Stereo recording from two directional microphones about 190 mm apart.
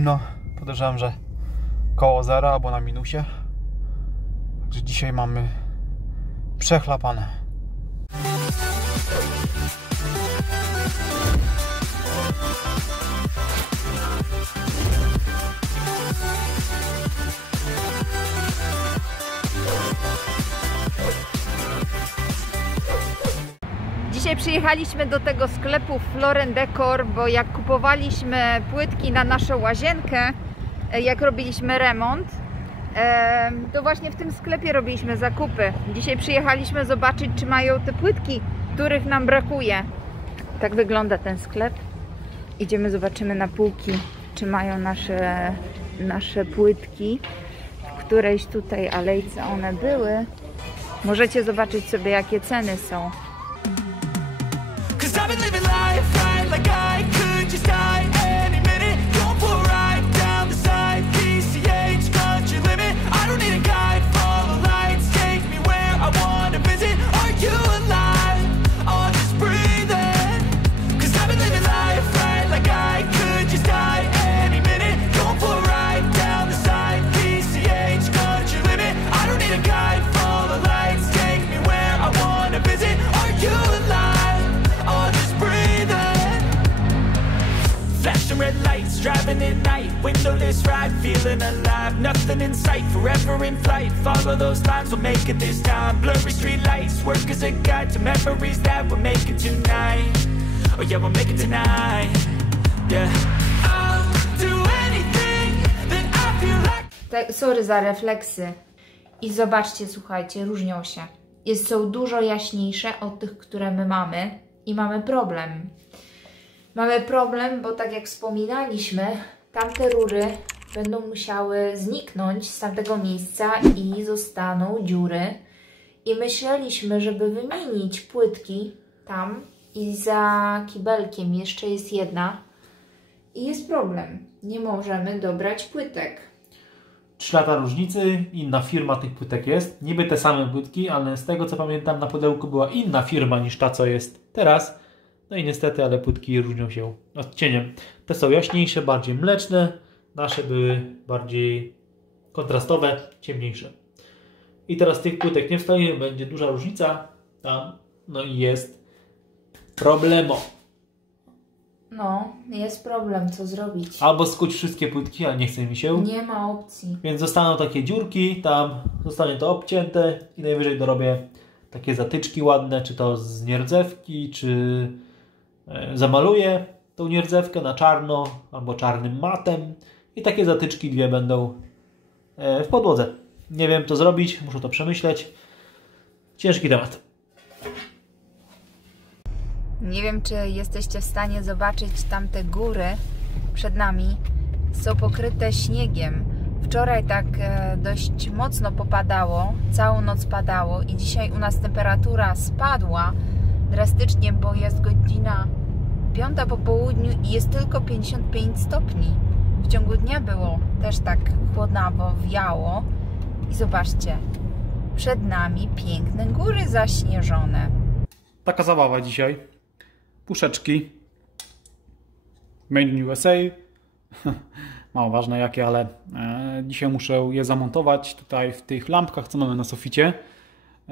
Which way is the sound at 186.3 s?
40° left (ahead or behind).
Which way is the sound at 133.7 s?
15° right (ahead or behind).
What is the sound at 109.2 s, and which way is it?
Music, 5° right (ahead or behind).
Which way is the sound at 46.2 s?
5° right (ahead or behind).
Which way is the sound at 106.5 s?
Centre (ahead or behind).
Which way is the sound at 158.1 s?
30° left (ahead or behind).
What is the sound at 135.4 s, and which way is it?
Speech, 20° right (ahead or behind).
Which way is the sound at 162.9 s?
20° right (ahead or behind).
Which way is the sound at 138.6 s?
20° left (ahead or behind).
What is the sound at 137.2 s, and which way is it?
Speech, 25° left (ahead or behind).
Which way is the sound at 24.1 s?
Centre (ahead or behind).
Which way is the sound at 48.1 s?
Centre (ahead or behind).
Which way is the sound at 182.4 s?
15° left (ahead or behind).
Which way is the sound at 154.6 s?
35° left (ahead or behind).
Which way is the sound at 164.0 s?
30° left (ahead or behind).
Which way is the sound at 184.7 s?
35° left (ahead or behind).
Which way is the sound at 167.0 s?
35° left (ahead or behind).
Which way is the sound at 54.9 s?
Centre (ahead or behind).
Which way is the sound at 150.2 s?
35° left (ahead or behind).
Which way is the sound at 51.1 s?
Centre (ahead or behind).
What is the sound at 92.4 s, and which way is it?
Music, centre (ahead or behind).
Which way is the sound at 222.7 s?
50° right (ahead or behind).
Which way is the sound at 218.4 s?
55° right (ahead or behind).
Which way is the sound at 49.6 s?
15° right (ahead or behind).